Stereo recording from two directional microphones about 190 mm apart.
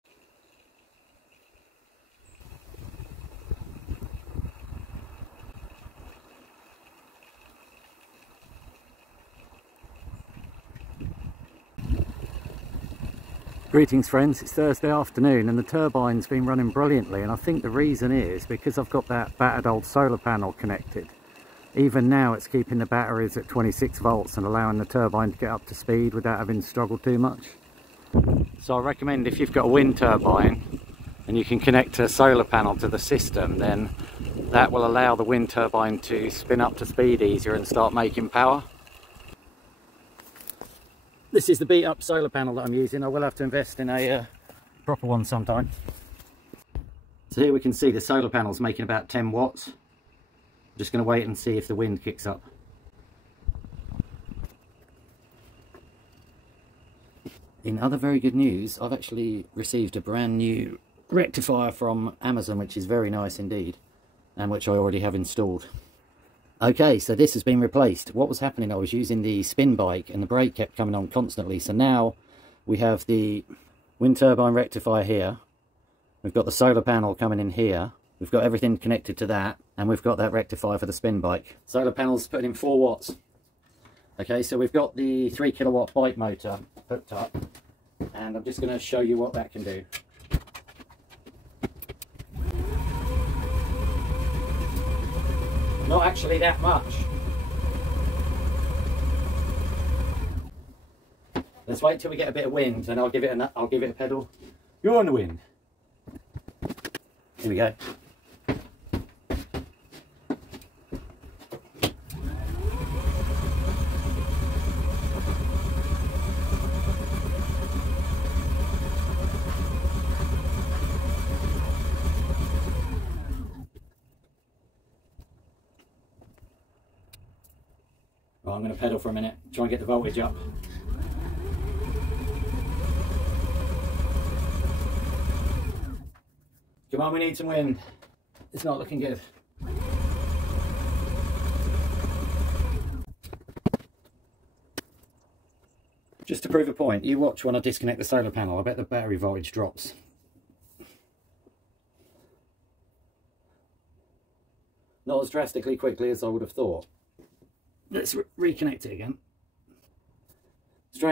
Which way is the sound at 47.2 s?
15° right (ahead or behind).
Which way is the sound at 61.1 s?
55° right (ahead or behind).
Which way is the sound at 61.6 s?
35° right (ahead or behind).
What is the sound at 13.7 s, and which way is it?
Speech, 5° right (ahead or behind).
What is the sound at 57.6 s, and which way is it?
Speech, 10° right (ahead or behind).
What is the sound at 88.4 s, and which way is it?
Speech, 30° left (ahead or behind).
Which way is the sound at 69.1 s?
20° right (ahead or behind).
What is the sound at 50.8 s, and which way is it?
Speech, 10° right (ahead or behind).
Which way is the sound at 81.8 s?
Centre (ahead or behind).